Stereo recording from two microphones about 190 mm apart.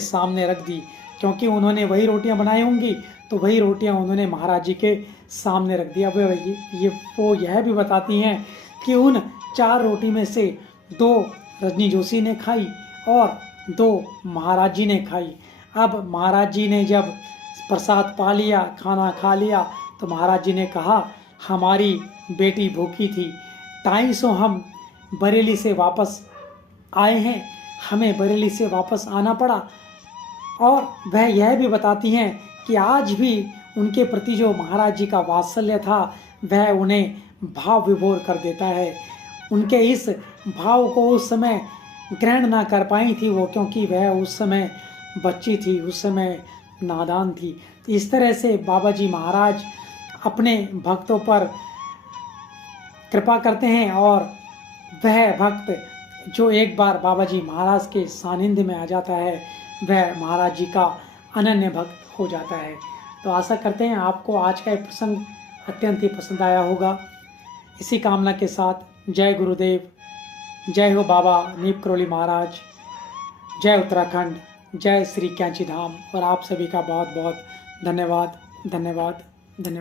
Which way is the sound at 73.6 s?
20° left (ahead or behind).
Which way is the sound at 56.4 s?
20° left (ahead or behind).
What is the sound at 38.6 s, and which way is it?
Speech, 15° left (ahead or behind).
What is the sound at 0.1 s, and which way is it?
Speech, 25° left (ahead or behind).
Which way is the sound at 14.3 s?
20° left (ahead or behind).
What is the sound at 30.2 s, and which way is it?
Music, 5° right (ahead or behind).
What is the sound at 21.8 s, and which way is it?
Speech, 5° right (ahead or behind).